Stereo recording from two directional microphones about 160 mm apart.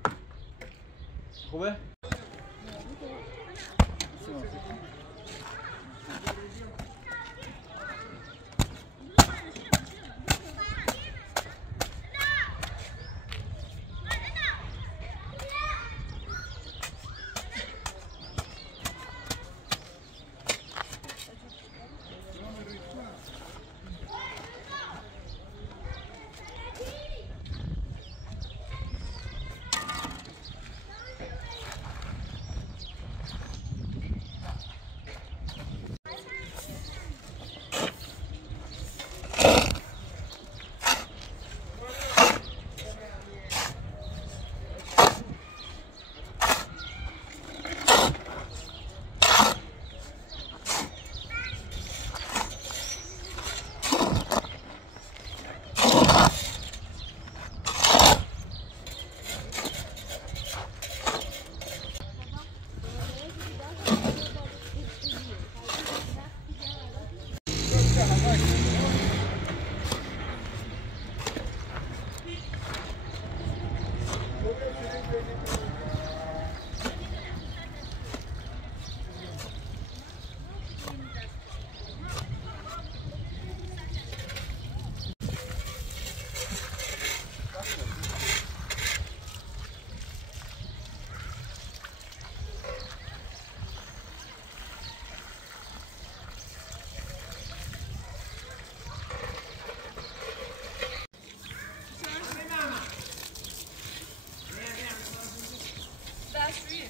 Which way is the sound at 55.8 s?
30° left (ahead or behind).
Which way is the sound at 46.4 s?
20° left (ahead or behind).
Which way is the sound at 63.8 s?
25° left (ahead or behind).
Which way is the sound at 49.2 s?
25° left (ahead or behind).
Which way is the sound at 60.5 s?
25° left (ahead or behind).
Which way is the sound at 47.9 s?
30° left (ahead or behind).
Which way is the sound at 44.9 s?
20° left (ahead or behind).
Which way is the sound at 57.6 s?
35° left (ahead or behind).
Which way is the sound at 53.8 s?
30° left (ahead or behind).